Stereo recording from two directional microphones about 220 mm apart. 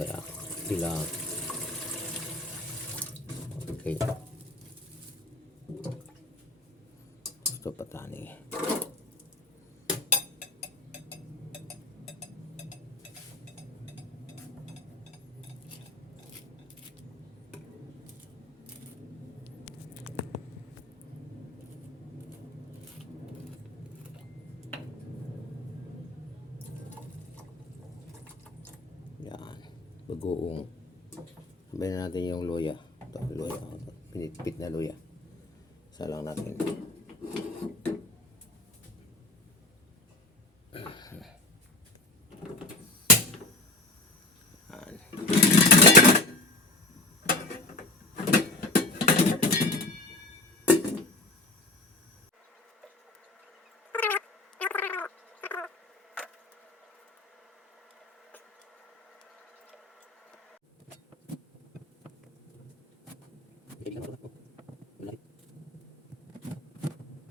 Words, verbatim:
ఇలా ओके तो पता नहीं yan bagoong sabayin natin yung luya. Ito, luya. Pinitpit na luya. Salang natin. Yan.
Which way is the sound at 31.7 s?
15° left (ahead or behind).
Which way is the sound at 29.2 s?
20° left (ahead or behind).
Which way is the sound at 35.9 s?
15° left (ahead or behind).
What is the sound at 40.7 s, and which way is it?
Throat clearing, 20° left (ahead or behind).